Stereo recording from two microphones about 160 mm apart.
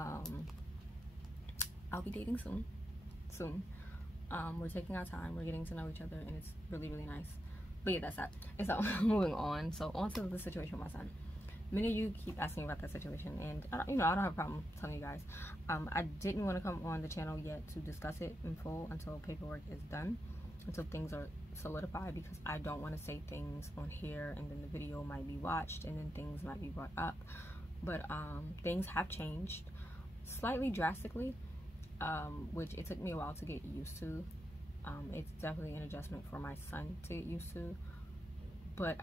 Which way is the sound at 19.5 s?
15° left (ahead or behind).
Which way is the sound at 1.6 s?
15° left (ahead or behind).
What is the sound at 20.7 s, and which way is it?
Speech, 15° left (ahead or behind).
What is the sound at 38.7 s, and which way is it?
Speech, 15° left (ahead or behind).